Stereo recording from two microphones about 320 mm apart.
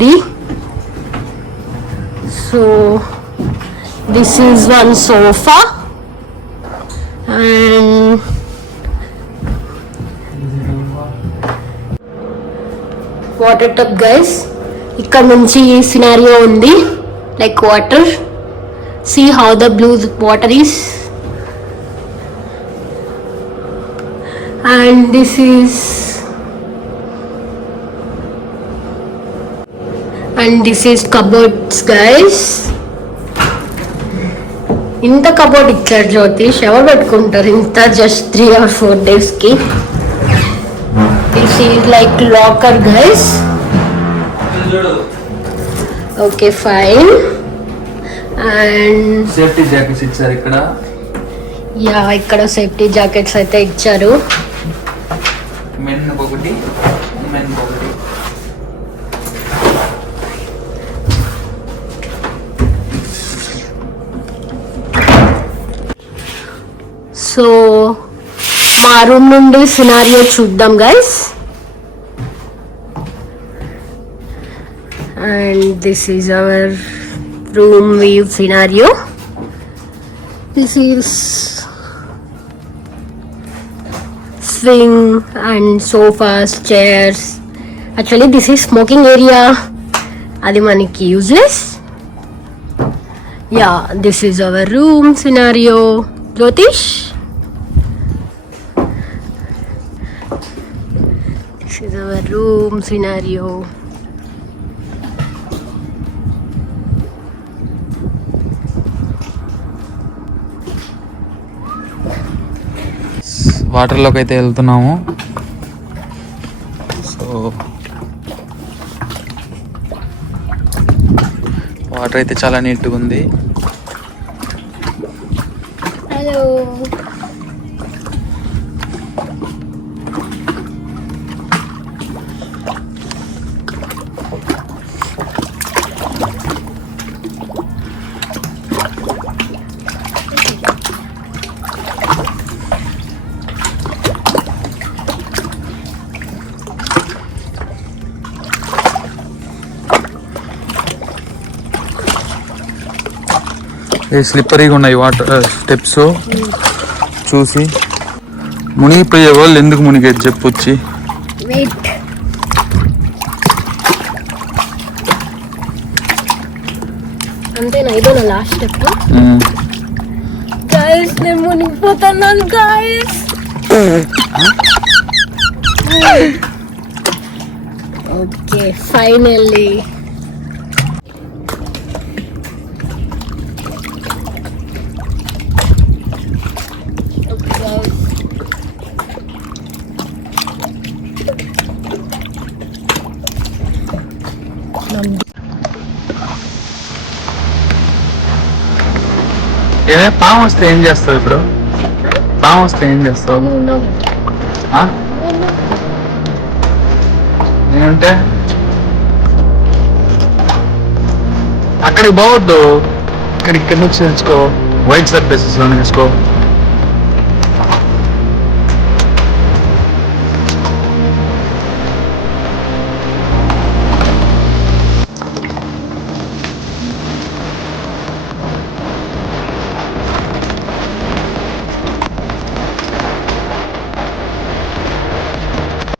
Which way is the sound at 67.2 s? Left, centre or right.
Centre.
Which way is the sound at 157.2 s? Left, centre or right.
Centre.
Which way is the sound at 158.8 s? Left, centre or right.
Centre.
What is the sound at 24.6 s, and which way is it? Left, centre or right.
A woman's voice, centre.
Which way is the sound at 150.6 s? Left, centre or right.
Centre.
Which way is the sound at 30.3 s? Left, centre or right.
Centre.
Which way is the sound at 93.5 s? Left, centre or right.
Centre.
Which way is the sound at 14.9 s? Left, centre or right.
Centre.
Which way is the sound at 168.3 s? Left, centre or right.
Centre.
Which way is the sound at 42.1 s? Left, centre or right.
Centre.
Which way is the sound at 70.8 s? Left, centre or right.
Centre.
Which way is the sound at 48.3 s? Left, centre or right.
Centre.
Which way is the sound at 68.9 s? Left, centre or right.
Centre.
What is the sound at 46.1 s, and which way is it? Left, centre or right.
A woman's voice, centre.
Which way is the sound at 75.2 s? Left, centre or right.
Centre.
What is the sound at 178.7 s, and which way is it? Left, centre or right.
Speech, left.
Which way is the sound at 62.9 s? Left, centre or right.
Centre.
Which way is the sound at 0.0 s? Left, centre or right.
Centre.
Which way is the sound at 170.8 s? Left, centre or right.
Centre.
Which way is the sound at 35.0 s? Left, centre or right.
Centre.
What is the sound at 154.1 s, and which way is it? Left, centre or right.
Speech, centre.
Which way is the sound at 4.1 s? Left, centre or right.
Centre.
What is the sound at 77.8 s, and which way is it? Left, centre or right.
Speech, centre.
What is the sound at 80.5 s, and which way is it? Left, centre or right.
A woman's voice, centre.